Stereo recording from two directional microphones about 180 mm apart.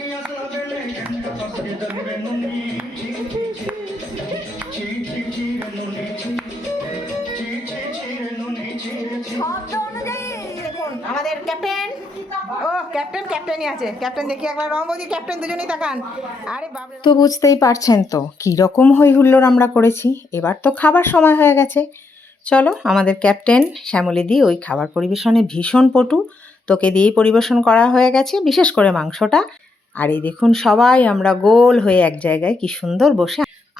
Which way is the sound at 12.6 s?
5° right (ahead or behind).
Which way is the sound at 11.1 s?
Centre (ahead or behind).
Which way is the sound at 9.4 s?
20° left (ahead or behind).